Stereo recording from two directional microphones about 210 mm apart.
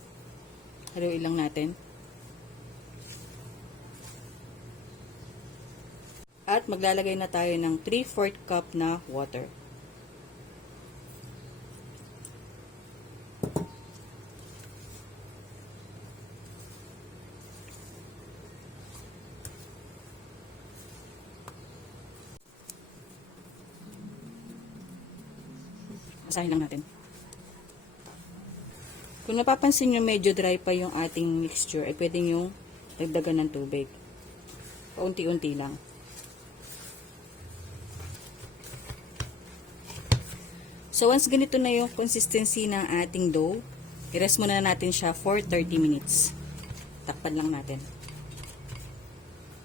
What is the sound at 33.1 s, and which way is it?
Speech, 30° left (ahead or behind).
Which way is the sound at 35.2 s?
25° left (ahead or behind).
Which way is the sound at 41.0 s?
35° left (ahead or behind).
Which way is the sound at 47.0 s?
30° left (ahead or behind).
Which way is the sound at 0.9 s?
35° left (ahead or behind).